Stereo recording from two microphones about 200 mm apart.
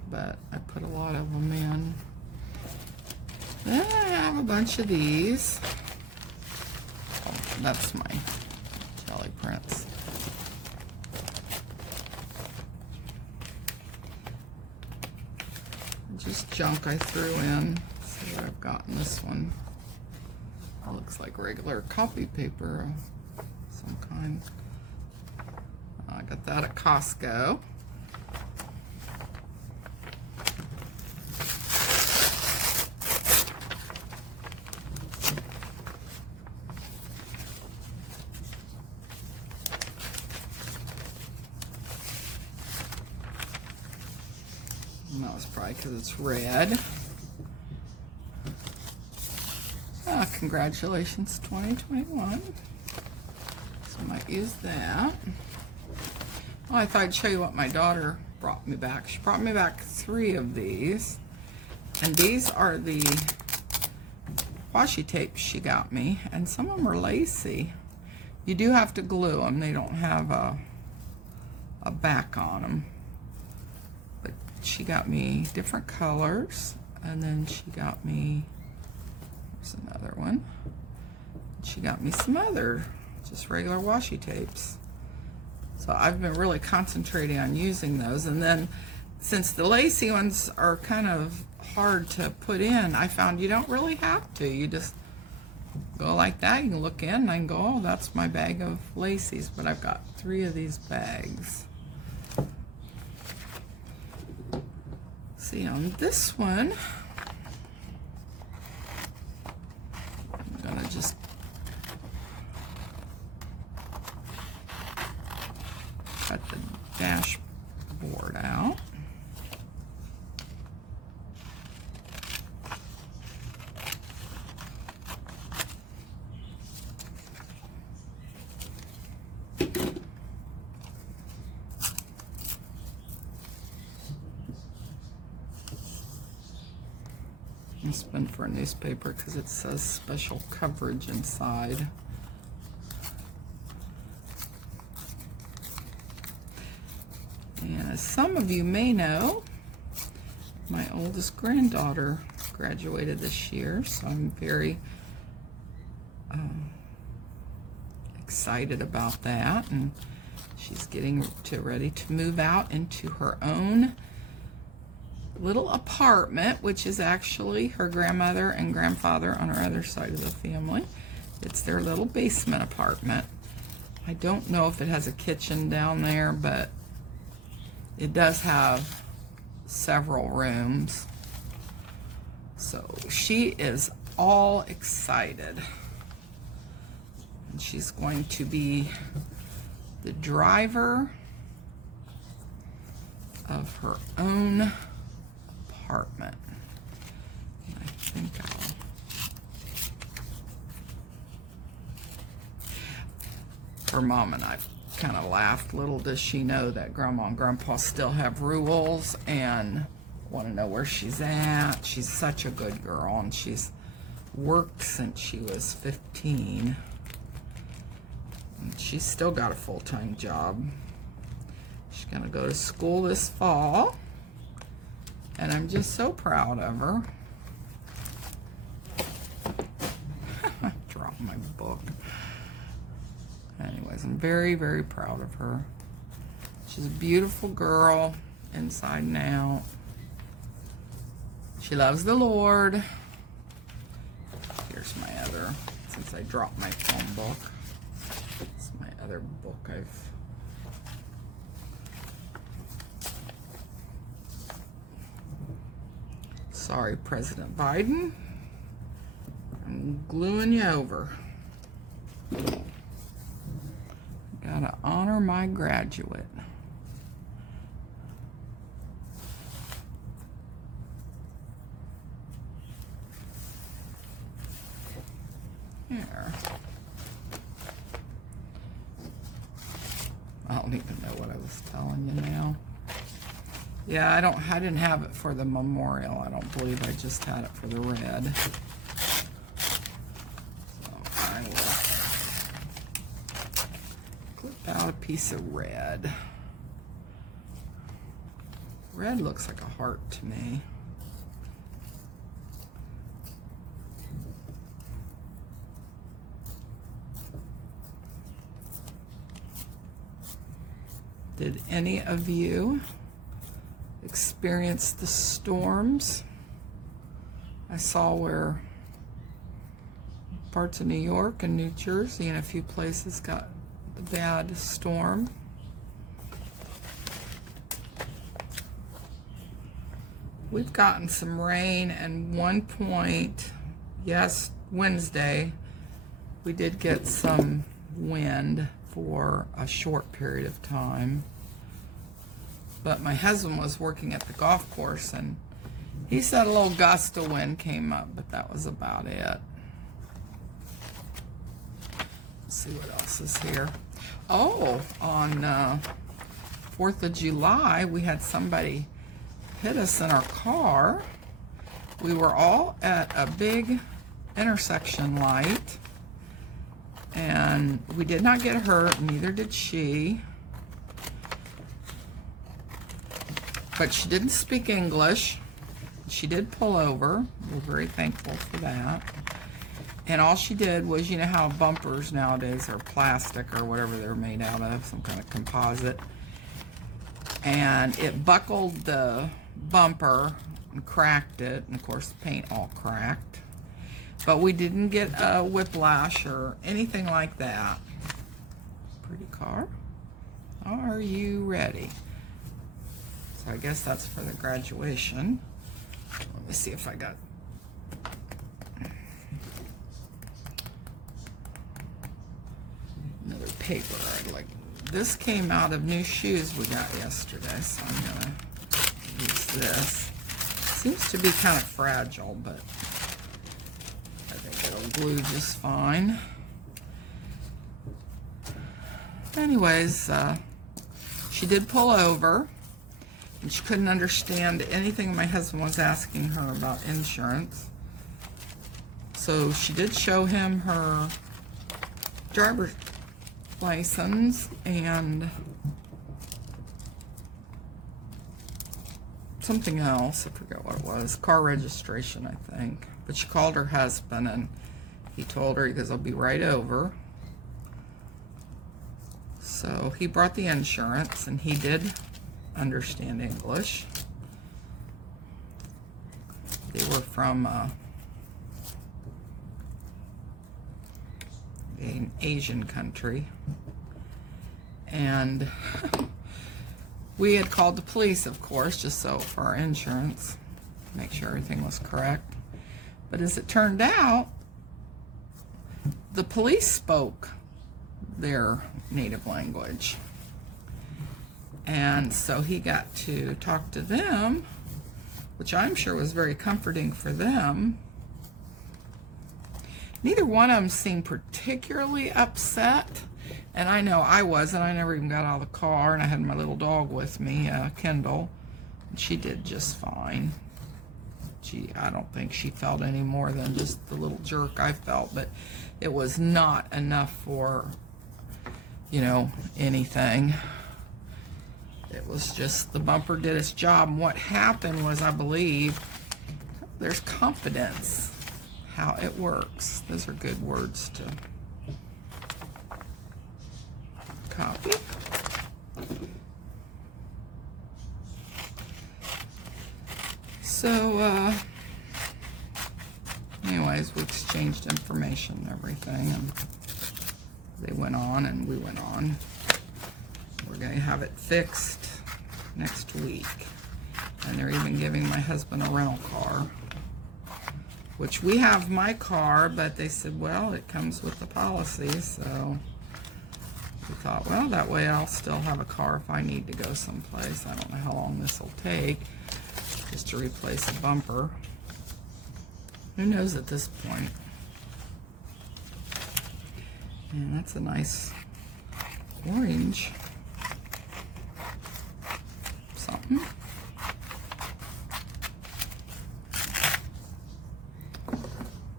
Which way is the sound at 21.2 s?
60° right (ahead or behind).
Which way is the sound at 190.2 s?
55° right (ahead or behind).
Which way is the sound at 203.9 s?
55° right (ahead or behind).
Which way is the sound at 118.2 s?
55° right (ahead or behind).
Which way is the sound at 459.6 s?
55° right (ahead or behind).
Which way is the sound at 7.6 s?
60° right (ahead or behind).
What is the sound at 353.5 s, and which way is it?
Speech, 60° right (ahead or behind).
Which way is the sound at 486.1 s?
55° right (ahead or behind).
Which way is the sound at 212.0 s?
60° right (ahead or behind).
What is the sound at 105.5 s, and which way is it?
Speech, 60° right (ahead or behind).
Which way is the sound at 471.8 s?
55° right (ahead or behind).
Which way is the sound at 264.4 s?
55° right (ahead or behind).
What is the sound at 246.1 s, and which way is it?
Speech, 55° right (ahead or behind).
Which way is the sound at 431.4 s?
55° right (ahead or behind).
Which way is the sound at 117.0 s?
55° right (ahead or behind).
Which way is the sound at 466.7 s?
55° right (ahead or behind).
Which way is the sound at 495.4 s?
55° right (ahead or behind).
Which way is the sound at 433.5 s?
60° right (ahead or behind).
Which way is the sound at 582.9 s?
55° right (ahead or behind).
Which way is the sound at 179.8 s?
55° right (ahead or behind).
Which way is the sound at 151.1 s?
50° right (ahead or behind).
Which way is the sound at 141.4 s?
50° right (ahead or behind).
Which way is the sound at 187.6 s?
55° right (ahead or behind).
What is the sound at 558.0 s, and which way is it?
Speech, 55° right (ahead or behind).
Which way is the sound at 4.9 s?
60° right (ahead or behind).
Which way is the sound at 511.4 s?
50° right (ahead or behind).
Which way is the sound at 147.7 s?
50° right (ahead or behind).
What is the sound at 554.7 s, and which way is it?
Speech, 60° right (ahead or behind).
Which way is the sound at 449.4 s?
55° right (ahead or behind).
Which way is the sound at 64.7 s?
55° right (ahead or behind).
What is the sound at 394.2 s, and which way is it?
Speech, 55° right (ahead or behind).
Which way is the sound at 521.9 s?
60° right (ahead or behind).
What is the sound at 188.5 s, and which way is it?
Speech, 60° right (ahead or behind).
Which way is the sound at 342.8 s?
60° right (ahead or behind).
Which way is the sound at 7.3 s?
55° right (ahead or behind).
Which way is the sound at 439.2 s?
60° right (ahead or behind).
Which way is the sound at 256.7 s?
50° right (ahead or behind).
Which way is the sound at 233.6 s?
55° right (ahead or behind).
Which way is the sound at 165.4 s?
55° right (ahead or behind).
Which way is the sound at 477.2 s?
60° right (ahead or behind).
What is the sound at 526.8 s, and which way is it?
Speech, 60° right (ahead or behind).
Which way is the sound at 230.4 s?
60° right (ahead or behind).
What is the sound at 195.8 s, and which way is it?
Speech, 55° right (ahead or behind).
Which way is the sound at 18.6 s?
60° right (ahead or behind).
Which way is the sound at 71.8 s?
55° right (ahead or behind).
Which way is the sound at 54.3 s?
60° right (ahead or behind).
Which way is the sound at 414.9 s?
60° right (ahead or behind).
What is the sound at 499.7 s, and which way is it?
A woman's voice, 55° right (ahead or behind).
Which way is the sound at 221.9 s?
55° right (ahead or behind).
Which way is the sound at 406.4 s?
60° right (ahead or behind).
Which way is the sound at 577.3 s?
55° right (ahead or behind).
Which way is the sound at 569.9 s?
55° right (ahead or behind).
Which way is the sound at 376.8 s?
55° right (ahead or behind).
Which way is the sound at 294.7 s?
60° right (ahead or behind).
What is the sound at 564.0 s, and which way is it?
Speech, 55° right (ahead or behind).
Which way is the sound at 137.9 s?
55° right (ahead or behind).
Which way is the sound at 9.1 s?
55° right (ahead or behind).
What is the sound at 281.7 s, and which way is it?
Speech, 55° right (ahead or behind).